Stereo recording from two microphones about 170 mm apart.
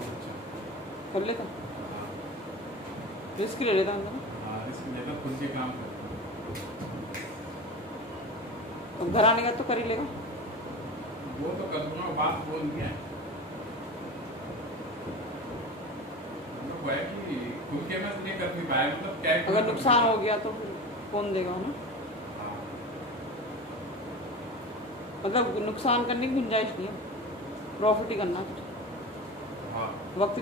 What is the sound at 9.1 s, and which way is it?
A woman's voice, 35° left (ahead or behind).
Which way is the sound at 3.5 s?
35° left (ahead or behind).